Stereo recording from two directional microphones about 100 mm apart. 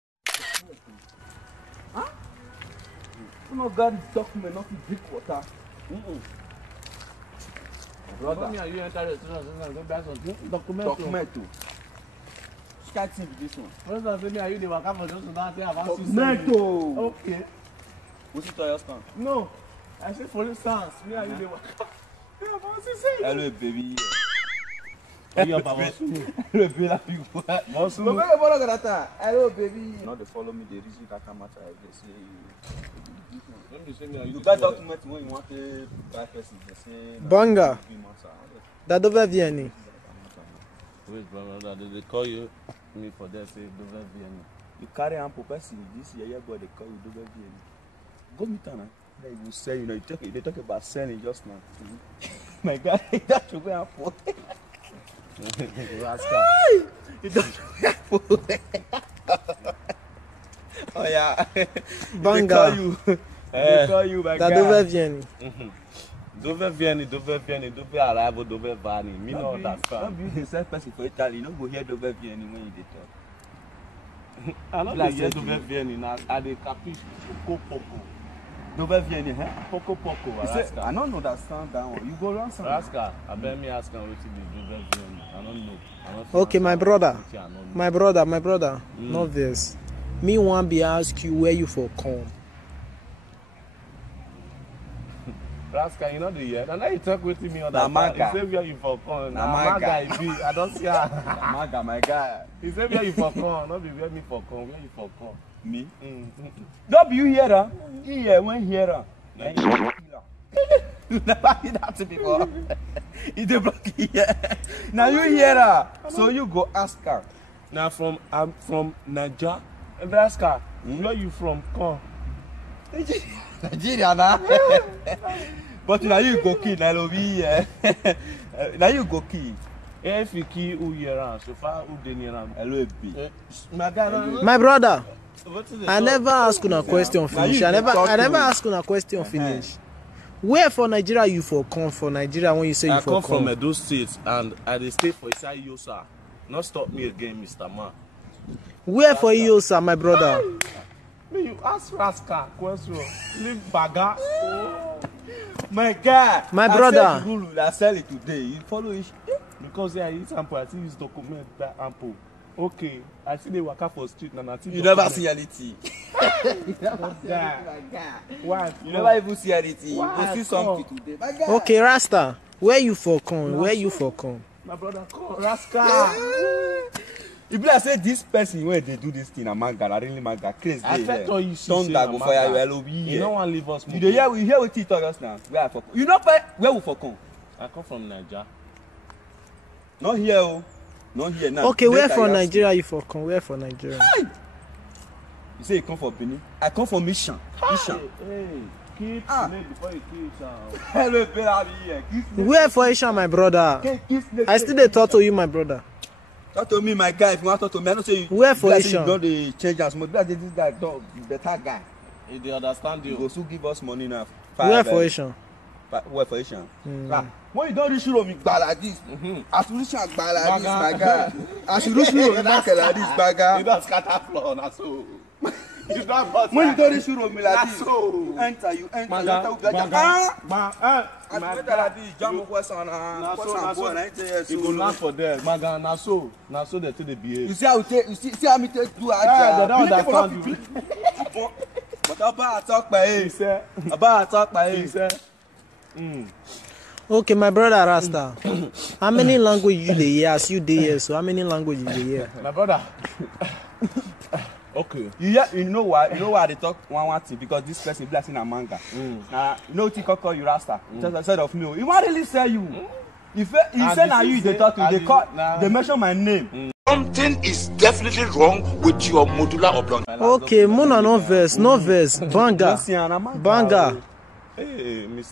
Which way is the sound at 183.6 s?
40° right (ahead or behind).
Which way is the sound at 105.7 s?
30° right (ahead or behind).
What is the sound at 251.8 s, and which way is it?
A man's voice, 40° right (ahead or behind).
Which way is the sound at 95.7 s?
35° right (ahead or behind).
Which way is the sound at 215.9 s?
40° right (ahead or behind).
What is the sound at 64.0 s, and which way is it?
Speech, 20° right (ahead or behind).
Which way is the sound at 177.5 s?
40° right (ahead or behind).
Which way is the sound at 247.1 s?
30° right (ahead or behind).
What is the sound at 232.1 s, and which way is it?
A man's voice, 20° right (ahead or behind).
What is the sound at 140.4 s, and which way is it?
Speech, 10° right (ahead or behind).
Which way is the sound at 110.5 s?
40° right (ahead or behind).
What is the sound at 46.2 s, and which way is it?
Speech, 35° right (ahead or behind).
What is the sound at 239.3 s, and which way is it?
A man's voice, 40° right (ahead or behind).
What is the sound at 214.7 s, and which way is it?
Speech, 20° right (ahead or behind).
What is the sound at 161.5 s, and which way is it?
A man's voice, 35° right (ahead or behind).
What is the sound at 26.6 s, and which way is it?
Speech, 35° right (ahead or behind).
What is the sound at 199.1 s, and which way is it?
A man's voice, 30° right (ahead or behind).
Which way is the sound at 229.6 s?
30° left (ahead or behind).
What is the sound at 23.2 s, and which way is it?
Speech, 35° right (ahead or behind).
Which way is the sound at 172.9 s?
20° right (ahead or behind).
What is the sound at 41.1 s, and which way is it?
Speech, 40° right (ahead or behind).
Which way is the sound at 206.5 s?
35° right (ahead or behind).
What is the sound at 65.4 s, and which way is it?
Speech, 35° right (ahead or behind).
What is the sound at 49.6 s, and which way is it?
Speech, 35° right (ahead or behind).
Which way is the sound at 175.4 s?
35° right (ahead or behind).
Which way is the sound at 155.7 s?
30° right (ahead or behind).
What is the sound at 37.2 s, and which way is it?
Speech, 15° right (ahead or behind).